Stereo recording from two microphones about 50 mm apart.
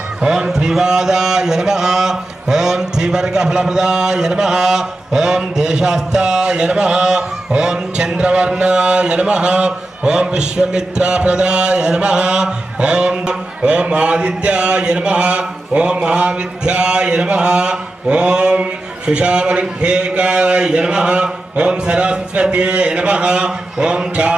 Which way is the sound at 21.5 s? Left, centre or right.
Centre.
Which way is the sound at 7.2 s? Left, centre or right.
Centre.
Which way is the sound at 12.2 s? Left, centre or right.
Centre.